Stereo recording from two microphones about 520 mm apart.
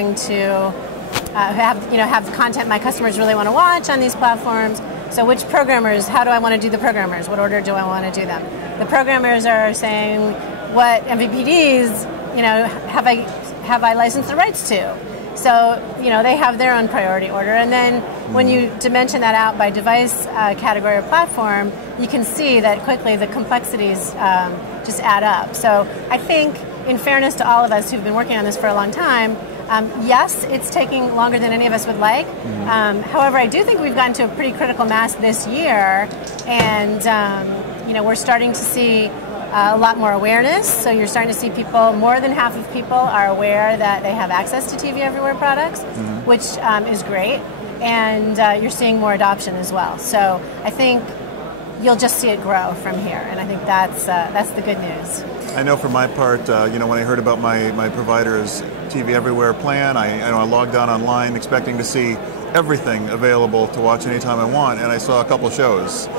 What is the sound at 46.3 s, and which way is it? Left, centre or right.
A woman's voice, left.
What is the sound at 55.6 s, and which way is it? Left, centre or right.
Speech, right.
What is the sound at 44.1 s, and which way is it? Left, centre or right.
A woman's voice, left.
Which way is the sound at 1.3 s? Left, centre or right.
Left.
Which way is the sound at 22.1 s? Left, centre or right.
Left.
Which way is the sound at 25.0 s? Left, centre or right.
Left.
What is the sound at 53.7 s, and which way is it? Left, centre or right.
A woman's voice, left.